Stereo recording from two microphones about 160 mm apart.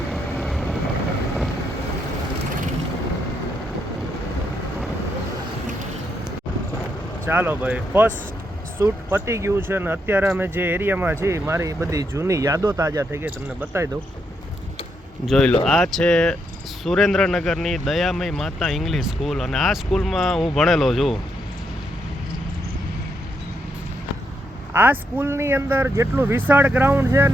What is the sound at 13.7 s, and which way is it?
Speech, 15° right (ahead or behind).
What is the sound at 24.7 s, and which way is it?
Speech, 15° right (ahead or behind).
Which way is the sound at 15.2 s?
5° left (ahead or behind).